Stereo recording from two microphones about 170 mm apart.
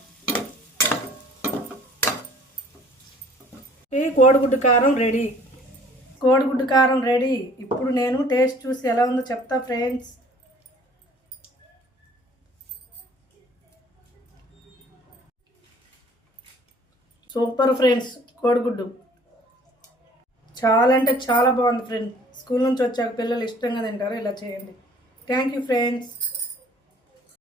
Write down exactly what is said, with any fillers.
ఈ కోడిగుడ్డు కారం రెడీ. కోడిగుడ్డు కారం రెడీ. ఇప్పుడు నేను టేస్ట్ చూసి ఎలా ఉందో చెప్తా ఫ్రెండ్స్. Super friends. కోడిగుడ్డు చాలా అంటే చాలా బాగుంది ఫ్రెండ్స్. స్కూల్ నుంచి వచ్చాక పిల్లలు ఇష్టంగా తింటారు. ఇలా చేయండి. Thank you friends.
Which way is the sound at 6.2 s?
25° left (ahead or behind).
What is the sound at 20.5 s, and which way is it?
A woman's voice, 25° left (ahead or behind).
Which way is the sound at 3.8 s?
45° left (ahead or behind).